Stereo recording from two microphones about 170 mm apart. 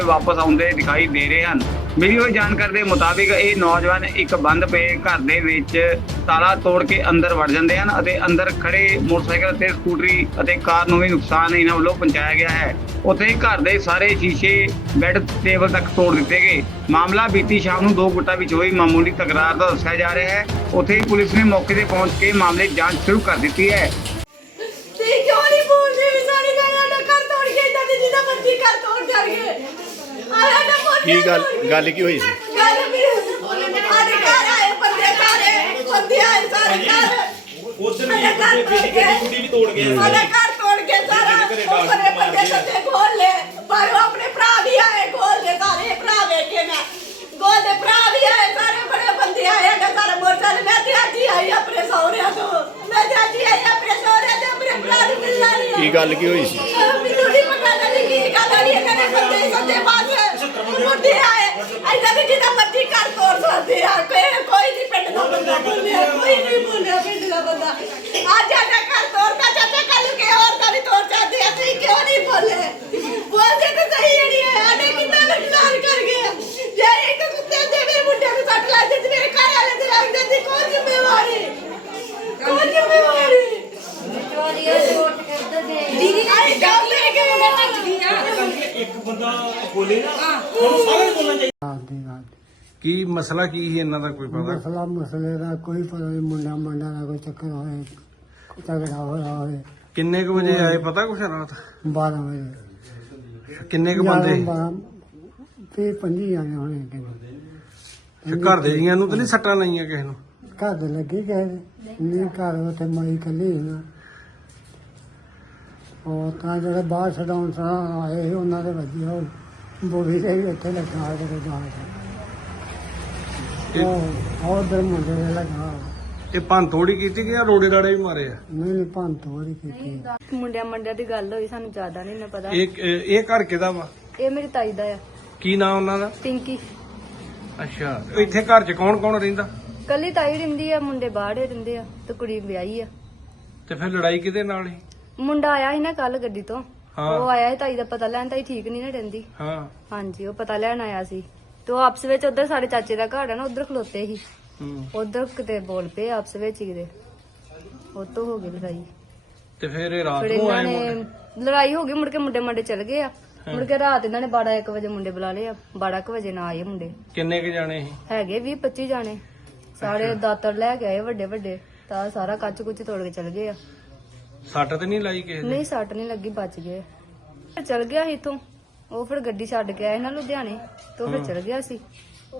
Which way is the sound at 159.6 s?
5° right (ahead or behind).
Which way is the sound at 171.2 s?
Centre (ahead or behind).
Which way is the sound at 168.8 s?
Centre (ahead or behind).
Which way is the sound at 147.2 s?
15° right (ahead or behind).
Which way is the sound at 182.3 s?
20° left (ahead or behind).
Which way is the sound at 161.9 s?
Centre (ahead or behind).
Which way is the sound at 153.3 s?
15° right (ahead or behind).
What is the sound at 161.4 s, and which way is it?
A man's voice, 15° right (ahead or behind).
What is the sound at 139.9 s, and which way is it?
A woman's voice, 20° right (ahead or behind).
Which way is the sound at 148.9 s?
Centre (ahead or behind).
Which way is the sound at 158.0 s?
Centre (ahead or behind).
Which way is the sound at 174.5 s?
Centre (ahead or behind).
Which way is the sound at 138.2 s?
15° right (ahead or behind).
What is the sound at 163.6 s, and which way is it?
A woman's voice, 20° right (ahead or behind).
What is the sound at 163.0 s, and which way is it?
A woman's voice, centre (ahead or behind).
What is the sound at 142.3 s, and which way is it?
A man's voice, 15° right (ahead or behind).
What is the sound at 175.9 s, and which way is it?
A man's voice, 15° right (ahead or behind).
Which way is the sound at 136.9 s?
Centre (ahead or behind).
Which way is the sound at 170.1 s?
20° right (ahead or behind).